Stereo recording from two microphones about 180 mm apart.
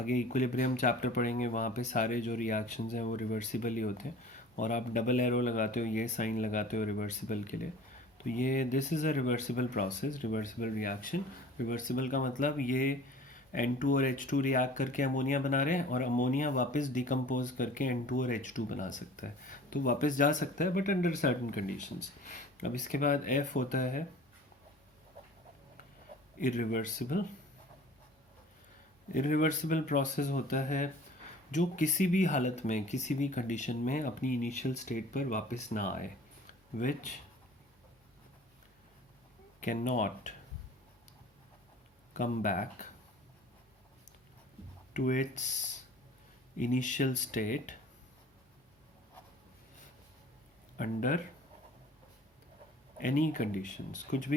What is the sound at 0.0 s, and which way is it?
Speech, 45° left (ahead or behind).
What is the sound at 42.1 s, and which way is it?
Speech, 45° left (ahead or behind).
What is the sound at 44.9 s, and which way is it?
Speech, 45° left (ahead or behind).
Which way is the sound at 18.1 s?
45° left (ahead or behind).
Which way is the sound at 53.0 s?
45° left (ahead or behind).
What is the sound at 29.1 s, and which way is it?
Speech, 45° left (ahead or behind).